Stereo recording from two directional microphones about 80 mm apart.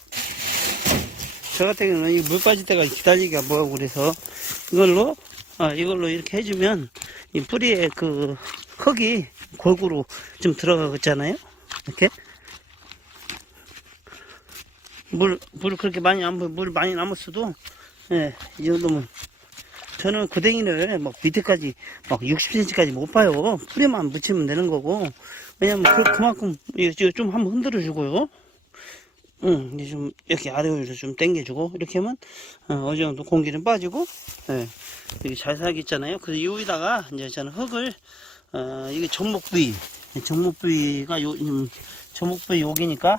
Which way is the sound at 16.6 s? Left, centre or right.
Right.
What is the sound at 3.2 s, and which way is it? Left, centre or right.
Speech, right.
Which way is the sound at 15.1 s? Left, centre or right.
Right.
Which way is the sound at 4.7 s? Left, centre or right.
Centre.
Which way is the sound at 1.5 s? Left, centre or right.
Right.